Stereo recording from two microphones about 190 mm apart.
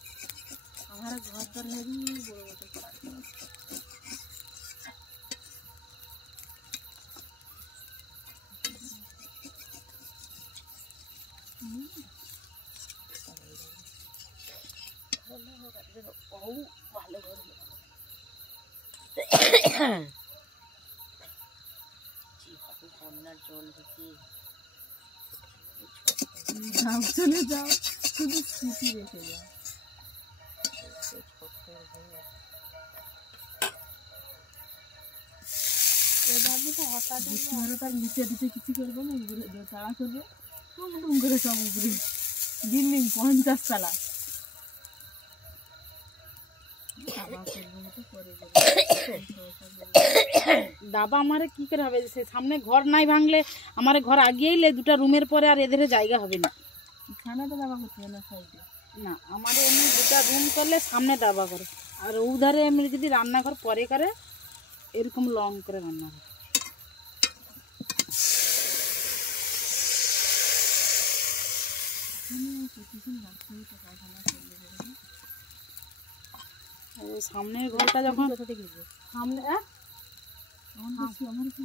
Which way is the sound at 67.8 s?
55° left (ahead or behind).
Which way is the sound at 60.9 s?
40° left (ahead or behind).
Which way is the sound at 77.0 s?
35° left (ahead or behind).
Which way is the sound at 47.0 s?
10° left (ahead or behind).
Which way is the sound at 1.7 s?
60° left (ahead or behind).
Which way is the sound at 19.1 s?
5° left (ahead or behind).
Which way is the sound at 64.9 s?
30° left (ahead or behind).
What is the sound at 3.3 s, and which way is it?
Music, 60° left (ahead or behind).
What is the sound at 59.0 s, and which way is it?
Speech, 45° left (ahead or behind).